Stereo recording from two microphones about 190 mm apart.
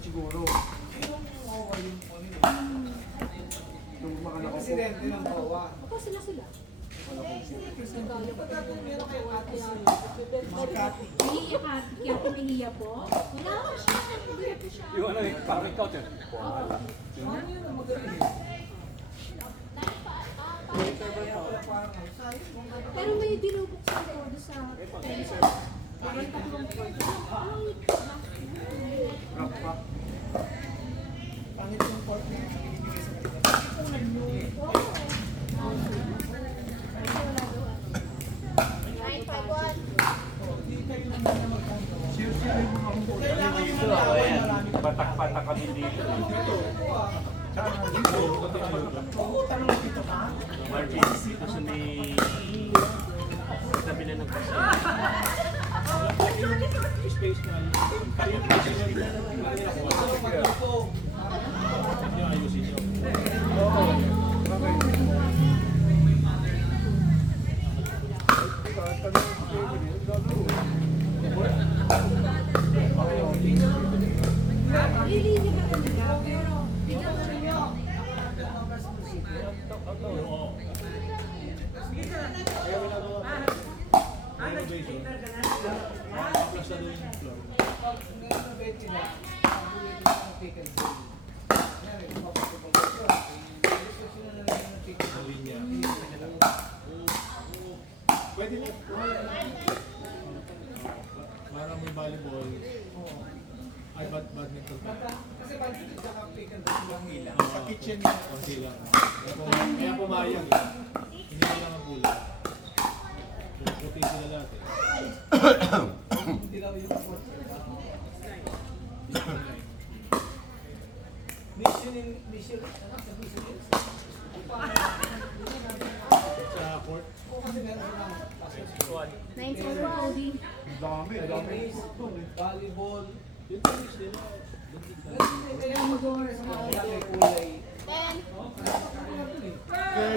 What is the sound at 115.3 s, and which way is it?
Cough, centre (ahead or behind).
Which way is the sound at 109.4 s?
30° left (ahead or behind).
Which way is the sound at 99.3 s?
35° left (ahead or behind).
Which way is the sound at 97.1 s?
60° right (ahead or behind).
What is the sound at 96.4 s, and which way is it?
Chop, 35° right (ahead or behind).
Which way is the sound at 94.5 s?
35° right (ahead or behind).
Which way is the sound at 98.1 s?
40° right (ahead or behind).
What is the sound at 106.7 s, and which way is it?
Speech, 70° right (ahead or behind).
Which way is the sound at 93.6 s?
55° right (ahead or behind).